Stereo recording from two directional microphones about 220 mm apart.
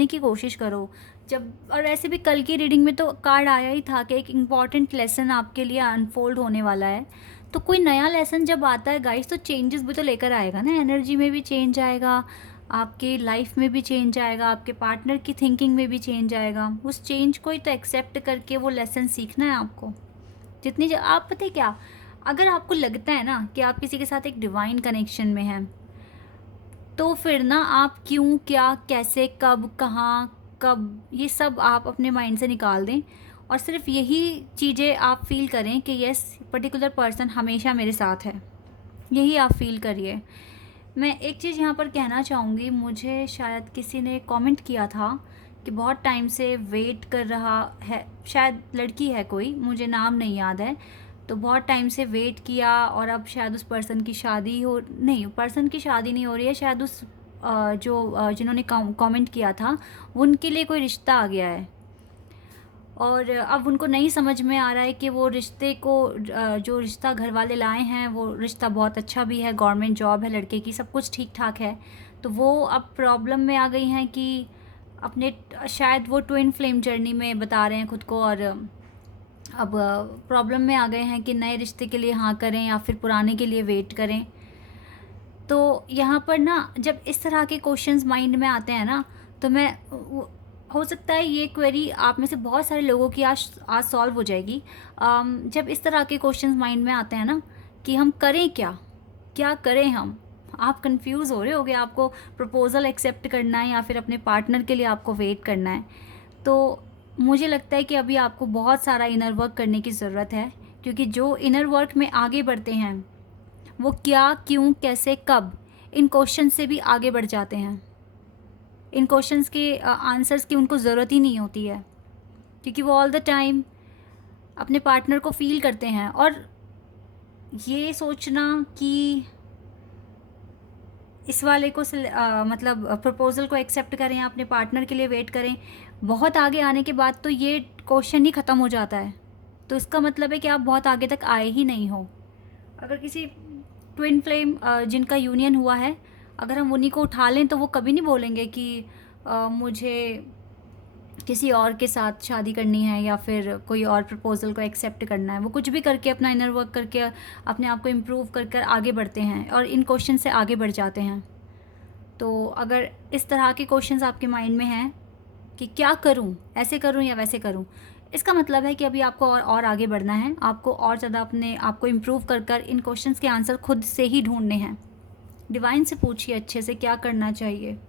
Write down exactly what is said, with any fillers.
की कोशिश करो जब। और वैसे भी कल की रीडिंग में तो कार्ड आया ही था कि एक इम्पॉर्टेंट लेसन आपके लिए अनफोल्ड होने वाला है। तो कोई नया लेसन जब आता है गाइस तो चेंजेस भी तो लेकर आएगा ना, एनर्जी में भी चेंज आएगा, आपके लाइफ में भी चेंज आएगा, आपके पार्टनर की थिंकिंग में भी चेंज आएगा। उस चेंज को ही तो एक्सेप्ट करके वो लेसन सीखना है आपको। जितनी आप पता है क्या, अगर आपको लगता है ना कि आप किसी के साथ एक डिवाइन कनेक्शन में हैं तो फिर ना आप क्यों, क्या, कैसे, कब, कहाँ, कब, ये सब आप अपने माइंड से निकाल दें और सिर्फ यही चीज़ें आप फील करें कि यस पर्टिकुलर पर्सन हमेशा मेरे साथ है, यही आप फील करिए। मैं एक चीज़ यहाँ पर कहना चाहूँगी, मुझे शायद किसी ने कमेंट किया था कि बहुत टाइम से वेट कर रहा है, शायद लड़की है कोई, मुझे नाम नहीं याद है, तो बहुत टाइम से वेट किया और अब शायद उस पर्सन की शादी हो, नहीं पर्सन की शादी नहीं हो रही है, शायद उस जो जिन्होंने कमेंट किया था उनके लिए कोई रिश्ता आ गया है और अब उनको नहीं समझ में आ रहा है कि वो रिश्ते को, जो रिश्ता घर वाले लाए हैं वो रिश्ता बहुत अच्छा भी है, गवर्नमेंट जॉब है लड़के की, सब कुछ ठीक ठाक है, तो वो अब प्रॉब्लम में आ गई हैं कि अपने, शायद वो ट्विन फ्लेम जर्नी में बता रहे हैं खुद को और अब प्रॉब्लम में आ गए हैं कि नए रिश्ते के लिए हाँ करें या फिर पुराने के लिए वेट करें। तो यहाँ पर ना जब इस तरह के क्वेश्चंस माइंड में आते हैं ना, तो मैं, हो सकता है ये क्वेरी आप में से बहुत सारे लोगों की आज आज सॉल्व हो जाएगी। जब इस तरह के क्वेश्चंस माइंड में आते हैं ना कि हम करें क्या, क्या करें हम, आप कंफ्यूज हो रहे होगे, आपको प्रपोज़ल एक्सेप्ट करना है या फिर अपने पार्टनर के लिए आपको वेट करना है, तो मुझे लगता है कि अभी आपको बहुत सारा इनर वर्क करने की ज़रूरत है, क्योंकि जो इनर वर्क में आगे बढ़ते हैं वो क्या, क्यों, कैसे, कब, इन क्वेश्चन से भी आगे बढ़ जाते हैं। इन क्वेश्चंस के आंसर्स की उनको ज़रूरत ही नहीं होती है, क्योंकि वो ऑल द टाइम अपने पार्टनर को फील करते हैं। और ये सोचना कि इस वाले को आ, मतलब प्रपोज़ल को एक्सेप्ट करें या अपने पार्टनर के लिए वेट करें, बहुत आगे आने के बाद तो ये क्वेश्चन ही ख़त्म हो जाता है। तो इसका मतलब है कि आप बहुत आगे तक आए ही नहीं हो। अगर किसी ट्विन फ्लेम जिनका यूनियन हुआ है, अगर हम उन्हीं को उठा लें तो वो कभी नहीं बोलेंगे कि आ, मुझे किसी और के साथ शादी करनी है या फिर कोई और प्रपोज़ल को एक्सेप्ट करना है। वो कुछ भी करके अपना इनर वर्क करके अपने आप को इम्प्रूव कर कर आगे बढ़ते हैं और इन क्वेश्चन से आगे बढ़ जाते हैं। तो अगर इस तरह के क्वेश्चंस आपके माइंड में हैं कि क्या करूं, ऐसे करूं या वैसे करूं, इसका मतलब है कि अभी आपको और और आगे बढ़ना है, आपको और ज़्यादा अपने आप को इम्प्रूव कर कर इन क्वेश्चंस के आंसर खुद से ही ढूंढने हैं। डिवाइन से पूछिए अच्छे से क्या करना चाहिए।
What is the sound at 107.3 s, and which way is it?
A woman's voice, 50° left (ahead or behind).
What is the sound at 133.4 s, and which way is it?
A woman's voice, 50° left (ahead or behind).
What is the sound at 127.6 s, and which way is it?
A woman's voice, 50° left (ahead or behind).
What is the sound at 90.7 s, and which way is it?
A woman's voice, 50° left (ahead or behind).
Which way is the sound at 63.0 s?
50° left (ahead or behind).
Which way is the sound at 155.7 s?
50° left (ahead or behind).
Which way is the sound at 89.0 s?
50° left (ahead or behind).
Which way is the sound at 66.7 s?
50° left (ahead or behind).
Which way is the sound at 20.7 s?
45° left (ahead or behind).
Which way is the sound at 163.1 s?
50° left (ahead or behind).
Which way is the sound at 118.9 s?
50° left (ahead or behind).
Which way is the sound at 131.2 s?
50° left (ahead or behind).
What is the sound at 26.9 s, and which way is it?
A woman's voice, 50° left (ahead or behind).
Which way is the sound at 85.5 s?
50° left (ahead or behind).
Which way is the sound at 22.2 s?
50° left (ahead or behind).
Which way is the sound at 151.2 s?
50° left (ahead or behind).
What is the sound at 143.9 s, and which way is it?
A woman's voice, 50° left (ahead or behind).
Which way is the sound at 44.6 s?
50° left (ahead or behind).